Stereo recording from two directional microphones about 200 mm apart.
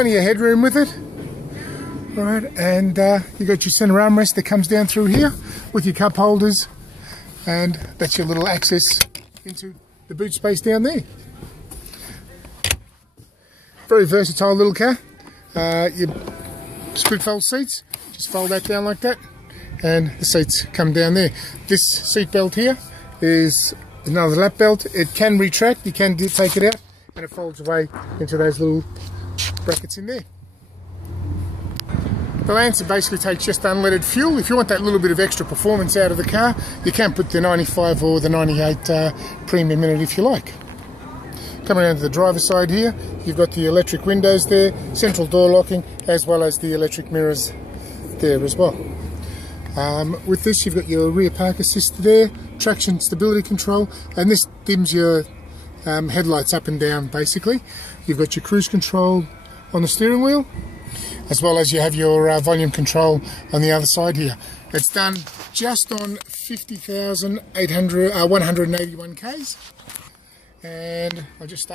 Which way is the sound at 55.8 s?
15° right (ahead or behind).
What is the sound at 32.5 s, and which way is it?
Speech, 5° right (ahead or behind).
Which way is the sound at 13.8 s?
15° right (ahead or behind).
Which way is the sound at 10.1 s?
15° right (ahead or behind).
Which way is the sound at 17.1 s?
5° left (ahead or behind).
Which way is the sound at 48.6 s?
5° right (ahead or behind).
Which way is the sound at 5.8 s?
10° right (ahead or behind).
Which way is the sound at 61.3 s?
Centre (ahead or behind).